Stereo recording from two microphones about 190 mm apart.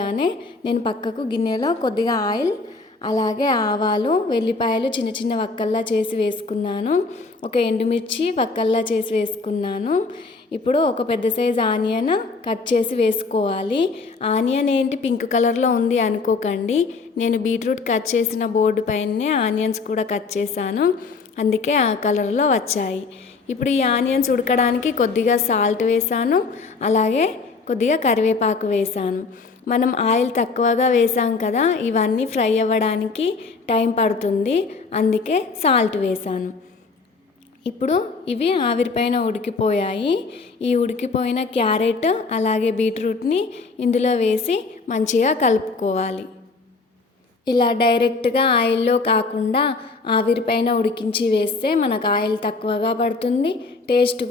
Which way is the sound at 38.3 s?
30° left (ahead or behind).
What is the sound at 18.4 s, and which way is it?
A woman's voice, 40° left (ahead or behind).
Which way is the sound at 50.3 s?
25° left (ahead or behind).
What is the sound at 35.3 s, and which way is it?
A woman's voice, 30° left (ahead or behind).